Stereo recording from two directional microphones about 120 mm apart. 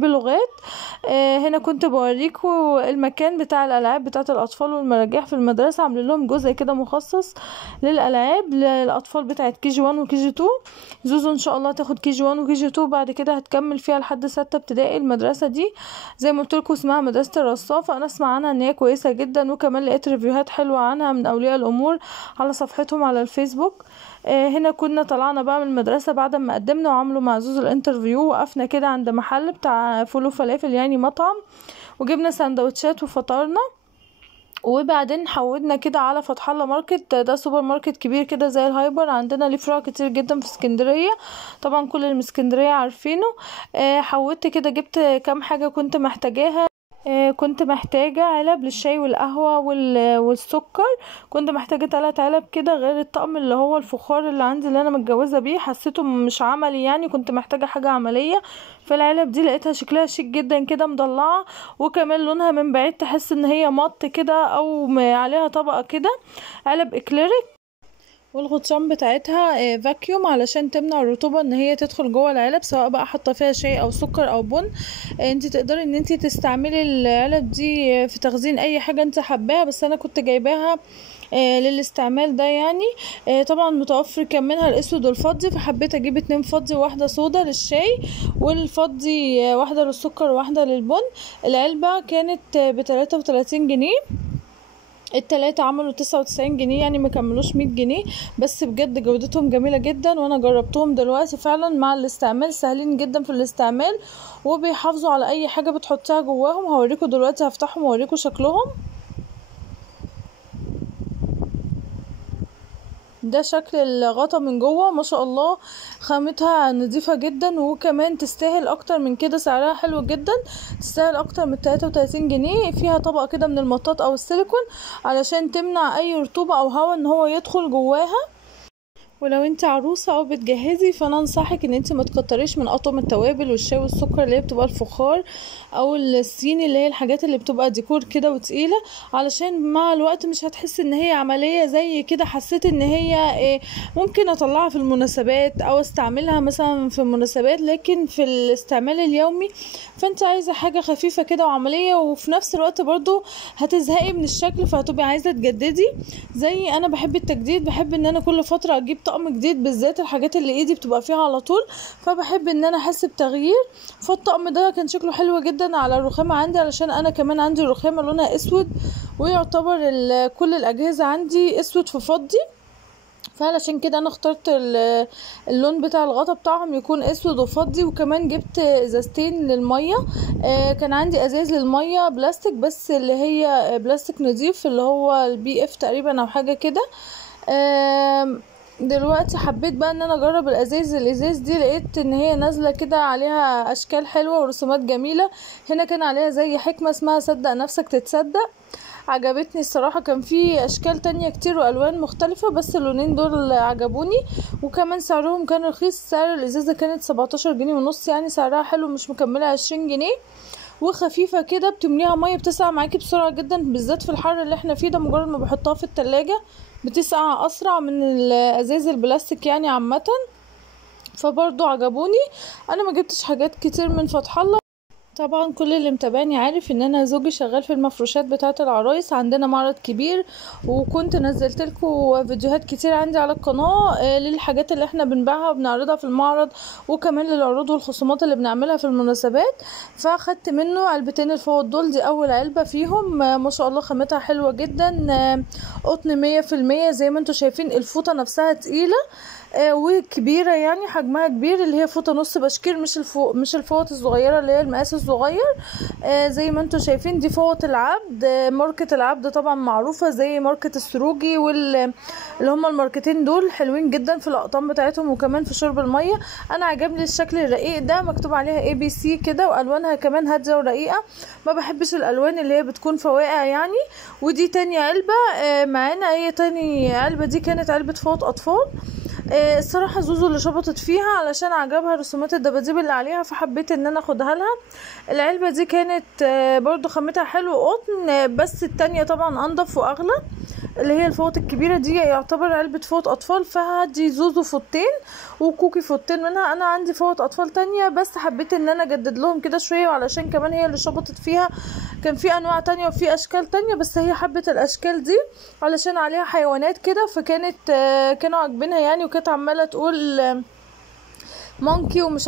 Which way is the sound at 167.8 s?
35° right (ahead or behind).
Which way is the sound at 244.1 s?
30° right (ahead or behind).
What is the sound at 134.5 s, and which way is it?
Speech, 50° right (ahead or behind).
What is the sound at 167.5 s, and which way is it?
Speech, 25° right (ahead or behind).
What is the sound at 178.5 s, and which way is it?
A woman's voice, 25° right (ahead or behind).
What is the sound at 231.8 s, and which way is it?
A woman's voice, 30° right (ahead or behind).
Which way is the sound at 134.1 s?
60° right (ahead or behind).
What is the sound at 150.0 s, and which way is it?
Speech, 40° right (ahead or behind).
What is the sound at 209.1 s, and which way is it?
A woman's voice, 25° right (ahead or behind).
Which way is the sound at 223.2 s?
35° right (ahead or behind).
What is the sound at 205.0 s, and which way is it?
A woman's voice, 20° right (ahead or behind).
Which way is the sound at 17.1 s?
25° right (ahead or behind).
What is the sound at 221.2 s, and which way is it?
A woman's voice, 30° right (ahead or behind).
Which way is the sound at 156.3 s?
45° right (ahead or behind).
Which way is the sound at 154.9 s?
55° right (ahead or behind).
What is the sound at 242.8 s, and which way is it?
Speech, 20° left (ahead or behind).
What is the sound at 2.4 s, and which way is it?
Speech, 10° right (ahead or behind).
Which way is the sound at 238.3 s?
35° right (ahead or behind).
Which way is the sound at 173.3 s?
20° right (ahead or behind).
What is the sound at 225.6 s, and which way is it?
Speech, 45° right (ahead or behind).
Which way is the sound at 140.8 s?
70° right (ahead or behind).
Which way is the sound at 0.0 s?
30° right (ahead or behind).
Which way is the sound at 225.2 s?
65° right (ahead or behind).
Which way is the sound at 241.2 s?
25° right (ahead or behind).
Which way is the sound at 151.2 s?
45° right (ahead or behind).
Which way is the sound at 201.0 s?
30° right (ahead or behind).